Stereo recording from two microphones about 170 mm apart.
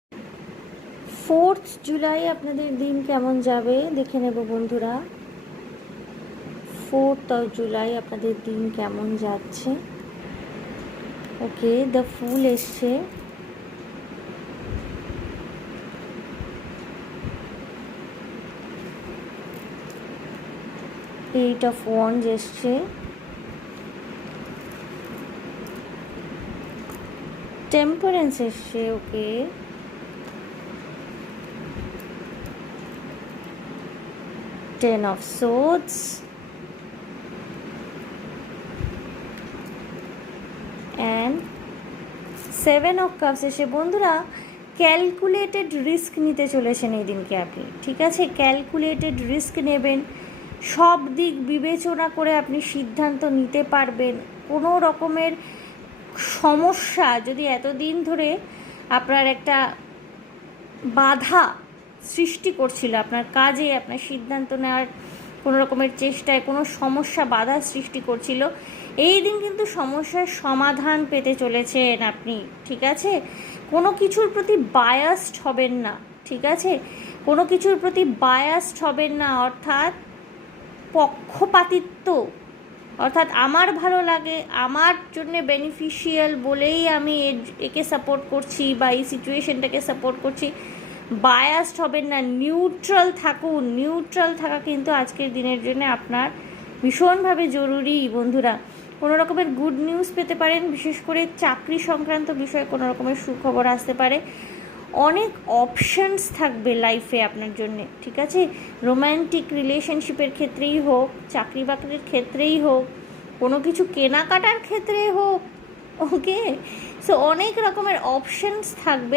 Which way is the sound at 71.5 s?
25° left (ahead or behind).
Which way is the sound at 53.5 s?
20° left (ahead or behind).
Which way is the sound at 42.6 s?
20° left (ahead or behind).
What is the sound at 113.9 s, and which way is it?
A woman's voice, 15° left (ahead or behind).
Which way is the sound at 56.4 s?
20° left (ahead or behind).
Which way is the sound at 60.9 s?
20° left (ahead or behind).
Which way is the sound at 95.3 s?
15° left (ahead or behind).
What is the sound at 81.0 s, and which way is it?
A woman's voice, 20° left (ahead or behind).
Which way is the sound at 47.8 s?
15° left (ahead or behind).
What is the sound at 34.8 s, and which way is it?
A woman's voice, 15° left (ahead or behind).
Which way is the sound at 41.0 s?
20° left (ahead or behind).